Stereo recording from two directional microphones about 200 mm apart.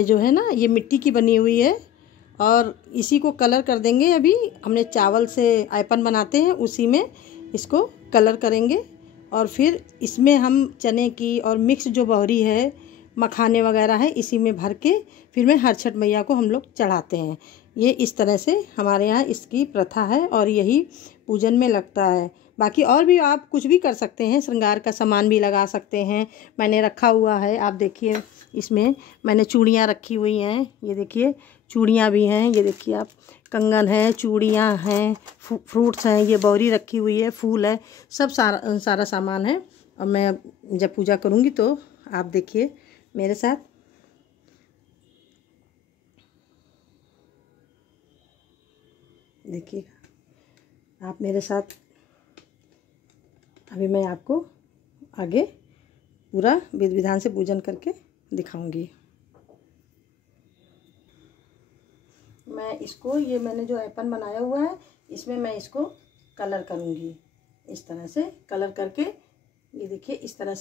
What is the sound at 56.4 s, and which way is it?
Speech, 35° left (ahead or behind).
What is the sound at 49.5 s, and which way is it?
Speech, centre (ahead or behind).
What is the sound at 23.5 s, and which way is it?
A woman's voice, 40° left (ahead or behind).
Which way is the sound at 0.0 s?
45° left (ahead or behind).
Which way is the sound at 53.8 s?
15° left (ahead or behind).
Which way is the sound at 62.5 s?
10° left (ahead or behind).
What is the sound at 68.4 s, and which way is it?
Speech, 15° left (ahead or behind).